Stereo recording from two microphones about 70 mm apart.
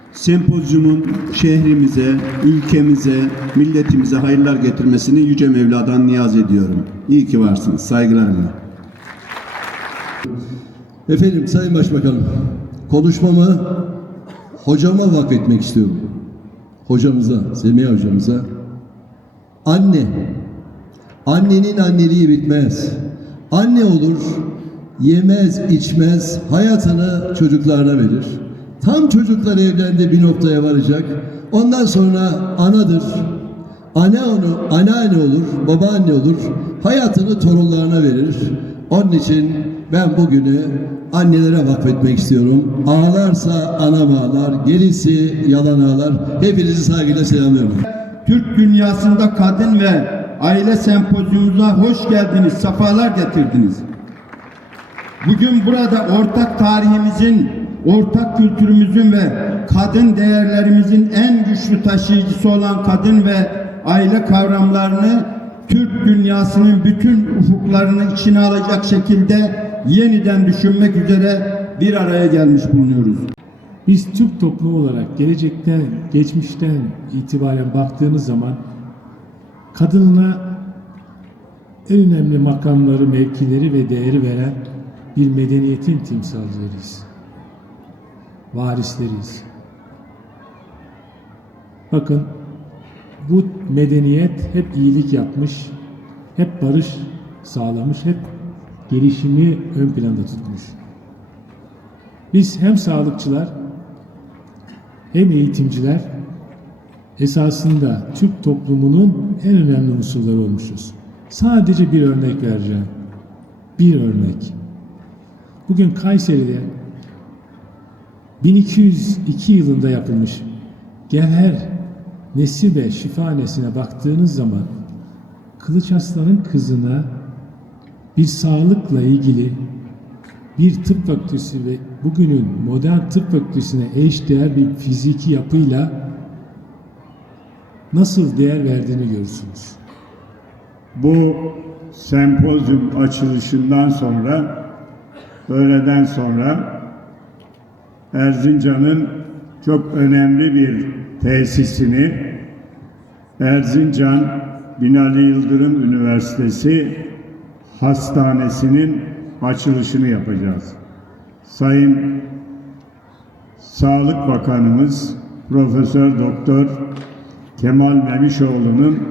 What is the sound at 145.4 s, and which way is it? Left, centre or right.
A man's voice, right.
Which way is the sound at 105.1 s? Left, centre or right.
Right.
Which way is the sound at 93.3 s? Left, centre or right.
Right.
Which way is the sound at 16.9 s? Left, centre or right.
Right.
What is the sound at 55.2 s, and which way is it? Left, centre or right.
A man's voice, right.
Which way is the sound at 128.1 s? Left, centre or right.
Right.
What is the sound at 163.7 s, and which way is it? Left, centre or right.
A man's voice, right.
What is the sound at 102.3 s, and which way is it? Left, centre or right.
A man's voice, right.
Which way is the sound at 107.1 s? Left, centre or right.
Right.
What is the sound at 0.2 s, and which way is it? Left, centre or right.
A man's voice, right.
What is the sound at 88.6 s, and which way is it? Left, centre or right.
A man's voice, right.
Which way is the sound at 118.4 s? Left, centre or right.
Right.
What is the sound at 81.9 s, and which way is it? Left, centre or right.
A man's voice, right.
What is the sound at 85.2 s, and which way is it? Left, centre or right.
A man's voice, right.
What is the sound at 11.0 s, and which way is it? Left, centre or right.
A man's voice, right.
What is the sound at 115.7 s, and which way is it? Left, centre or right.
Speech, right.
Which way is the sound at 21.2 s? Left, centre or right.
Right.